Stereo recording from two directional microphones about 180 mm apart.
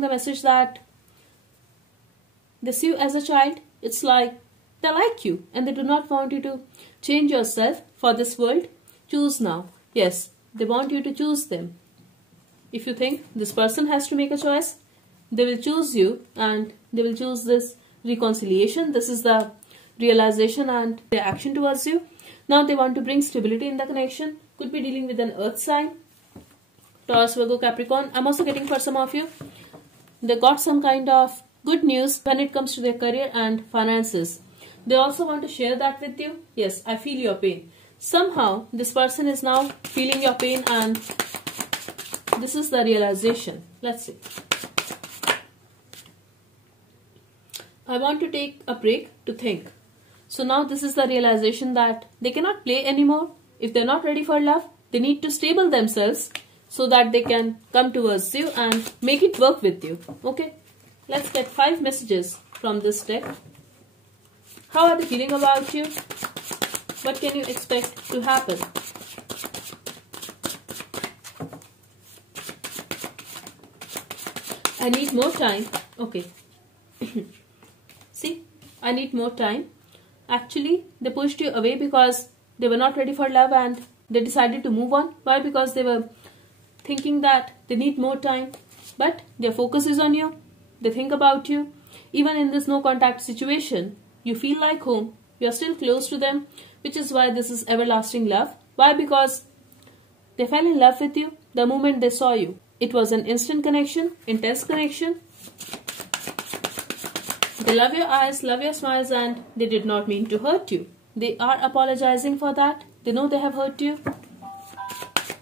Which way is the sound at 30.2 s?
35° right (ahead or behind).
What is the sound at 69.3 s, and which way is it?
Shuffling cards, 30° right (ahead or behind).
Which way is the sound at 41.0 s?
35° right (ahead or behind).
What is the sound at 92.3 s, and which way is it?
A woman's voice, 30° right (ahead or behind).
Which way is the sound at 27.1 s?
40° right (ahead or behind).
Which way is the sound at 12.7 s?
35° right (ahead or behind).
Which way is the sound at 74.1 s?
35° right (ahead or behind).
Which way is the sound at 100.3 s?
35° right (ahead or behind).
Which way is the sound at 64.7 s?
35° right (ahead or behind).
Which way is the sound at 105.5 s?
35° right (ahead or behind).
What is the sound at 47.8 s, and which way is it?
A woman's voice, 40° right (ahead or behind).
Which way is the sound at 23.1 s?
35° right (ahead or behind).